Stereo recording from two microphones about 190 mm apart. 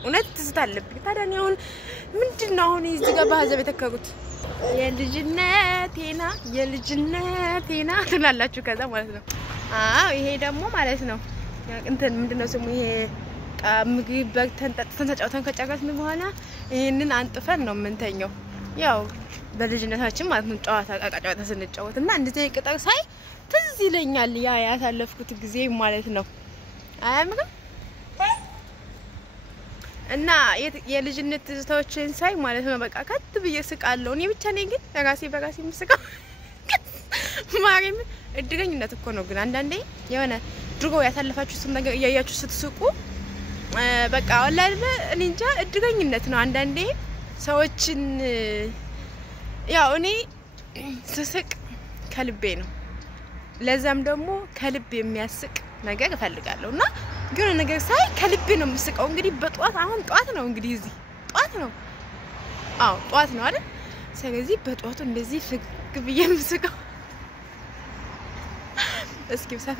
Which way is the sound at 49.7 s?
Centre (ahead or behind).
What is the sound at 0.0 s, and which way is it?
Speech, 5° left (ahead or behind).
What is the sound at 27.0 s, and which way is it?
Speech, 20° left (ahead or behind).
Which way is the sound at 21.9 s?
15° left (ahead or behind).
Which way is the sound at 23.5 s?
20° left (ahead or behind).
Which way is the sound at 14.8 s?
Centre (ahead or behind).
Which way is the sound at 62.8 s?
5° left (ahead or behind).